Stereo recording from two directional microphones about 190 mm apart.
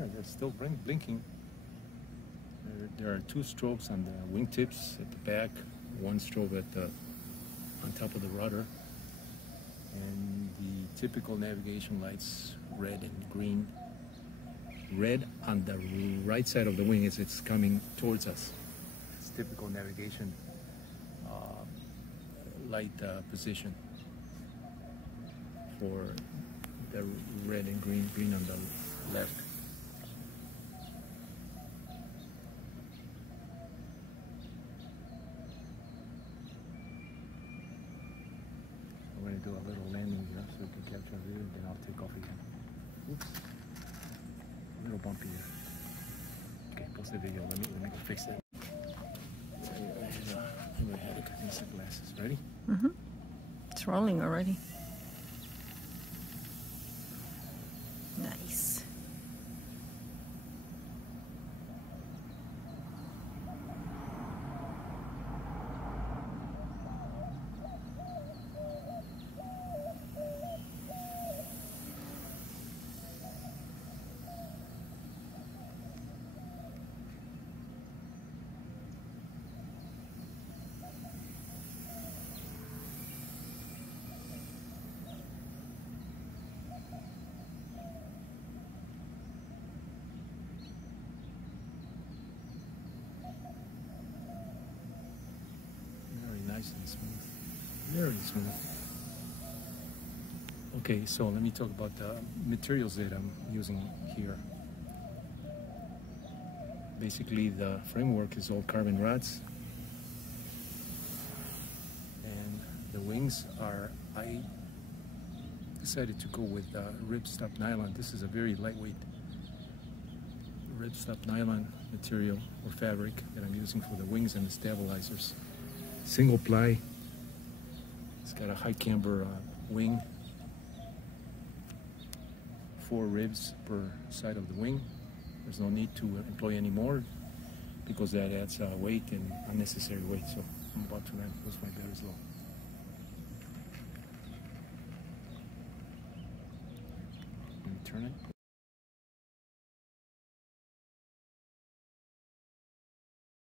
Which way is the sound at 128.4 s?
35° left (ahead or behind).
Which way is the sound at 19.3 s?
15° left (ahead or behind).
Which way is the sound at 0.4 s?
25° left (ahead or behind).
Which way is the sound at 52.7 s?
Centre (ahead or behind).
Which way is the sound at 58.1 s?
Centre (ahead or behind).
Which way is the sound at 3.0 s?
30° left (ahead or behind).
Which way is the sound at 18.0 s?
35° left (ahead or behind).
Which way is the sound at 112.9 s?
20° left (ahead or behind).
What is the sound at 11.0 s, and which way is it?
Speech, 25° left (ahead or behind).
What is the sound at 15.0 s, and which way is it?
Speech, 50° left (ahead or behind).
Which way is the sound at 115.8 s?
25° left (ahead or behind).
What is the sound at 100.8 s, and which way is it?
Speech, 40° left (ahead or behind).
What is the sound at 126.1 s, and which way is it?
Speech, 60° left (ahead or behind).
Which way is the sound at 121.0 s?
35° left (ahead or behind).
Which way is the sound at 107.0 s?
40° left (ahead or behind).